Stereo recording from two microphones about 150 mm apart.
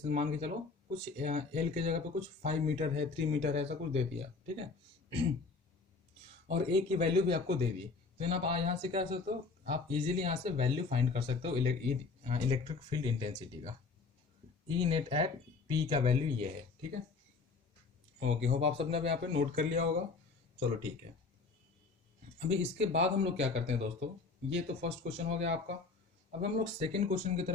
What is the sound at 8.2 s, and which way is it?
Speech, 35° right (ahead or behind).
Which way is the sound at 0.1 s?
40° right (ahead or behind).